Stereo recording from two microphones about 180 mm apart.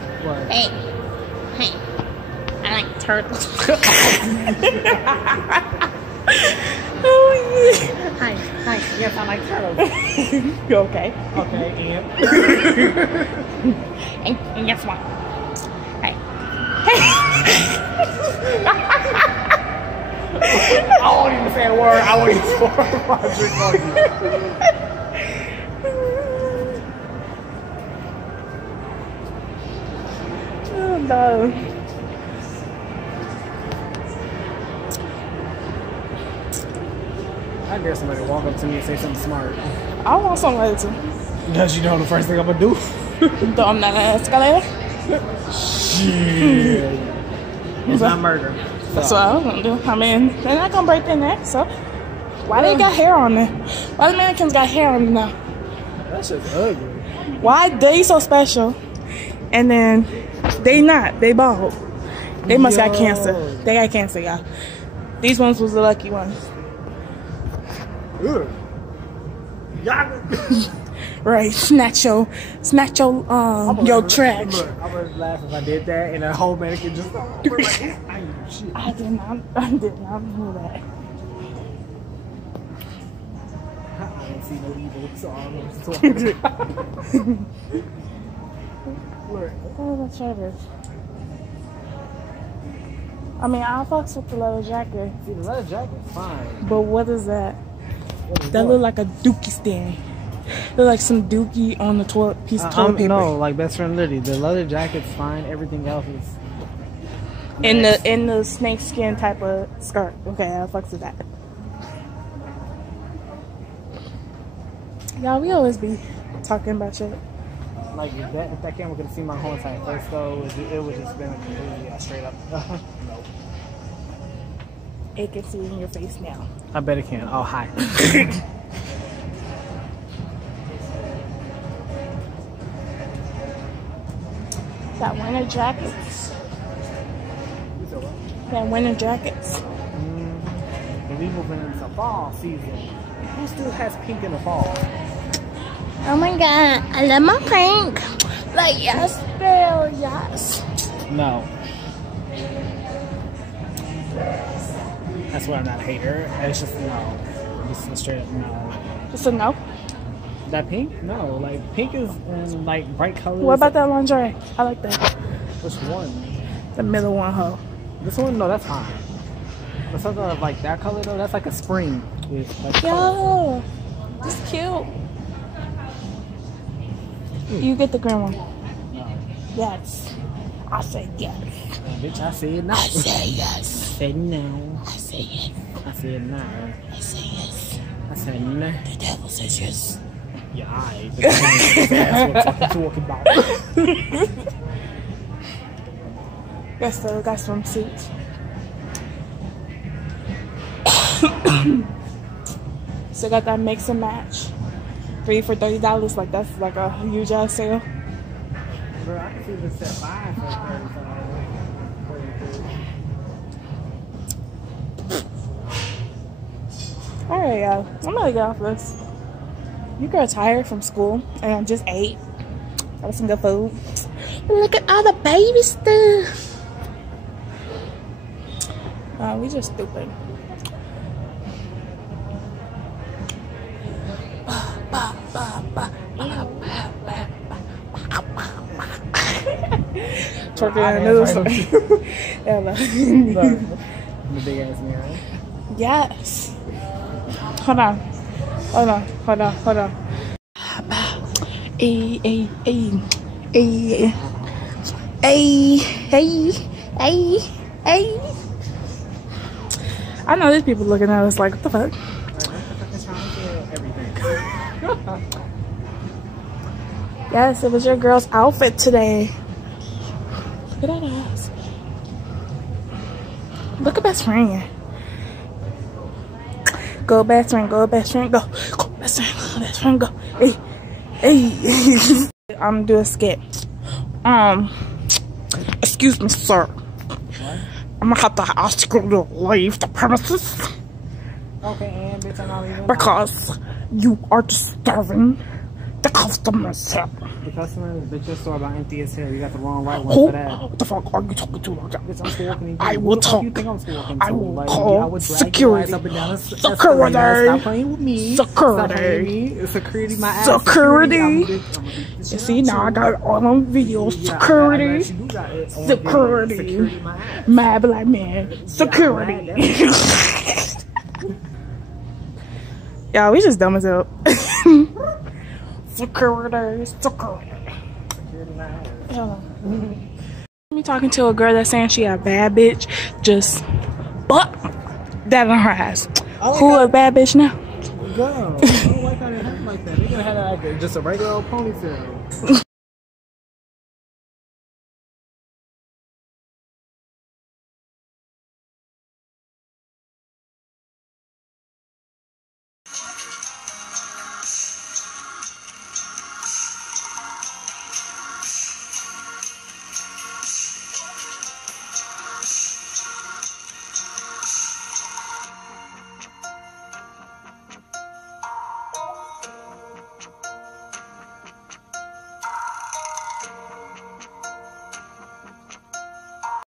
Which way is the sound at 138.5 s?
20° right (ahead or behind).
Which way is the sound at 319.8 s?
20° left (ahead or behind).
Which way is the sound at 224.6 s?
25° right (ahead or behind).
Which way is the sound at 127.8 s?
5° left (ahead or behind).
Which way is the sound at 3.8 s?
5° left (ahead or behind).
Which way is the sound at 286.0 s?
25° right (ahead or behind).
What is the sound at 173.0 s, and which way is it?
Speech, 20° right (ahead or behind).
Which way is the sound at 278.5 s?
5° left (ahead or behind).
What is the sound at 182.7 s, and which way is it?
Speech, 25° right (ahead or behind).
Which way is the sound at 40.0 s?
15° right (ahead or behind).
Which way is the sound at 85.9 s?
15° right (ahead or behind).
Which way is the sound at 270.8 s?
30° left (ahead or behind).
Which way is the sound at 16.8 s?
10° right (ahead or behind).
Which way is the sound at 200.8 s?
10° right (ahead or behind).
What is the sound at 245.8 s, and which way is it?
A woman's voice, 25° right (ahead or behind).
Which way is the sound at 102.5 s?
15° right (ahead or behind).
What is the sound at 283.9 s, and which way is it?
A woman's voice, 15° right (ahead or behind).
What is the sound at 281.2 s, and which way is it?
Speech, 15° left (ahead or behind).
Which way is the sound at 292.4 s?
10° left (ahead or behind).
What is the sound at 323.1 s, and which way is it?
Speech, 5° left (ahead or behind).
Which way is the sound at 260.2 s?
5° left (ahead or behind).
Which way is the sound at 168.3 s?
Centre (ahead or behind).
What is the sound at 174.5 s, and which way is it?
Speech, centre (ahead or behind).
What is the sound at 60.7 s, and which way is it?
A woman's voice, 15° right (ahead or behind).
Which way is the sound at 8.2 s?
20° right (ahead or behind).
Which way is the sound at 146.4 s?
30° right (ahead or behind).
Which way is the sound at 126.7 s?
10° right (ahead or behind).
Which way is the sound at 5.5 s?
5° right (ahead or behind).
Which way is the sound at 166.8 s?
15° right (ahead or behind).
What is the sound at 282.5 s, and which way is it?
A woman's voice, 5° left (ahead or behind).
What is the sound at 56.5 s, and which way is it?
A woman's voice, 20° right (ahead or behind).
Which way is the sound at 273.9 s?
10° left (ahead or behind).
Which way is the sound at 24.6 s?
15° right (ahead or behind).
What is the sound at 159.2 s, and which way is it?
Speech, 5° right (ahead or behind).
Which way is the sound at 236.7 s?
Centre (ahead or behind).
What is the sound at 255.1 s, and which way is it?
A child's voice, 20° left (ahead or behind).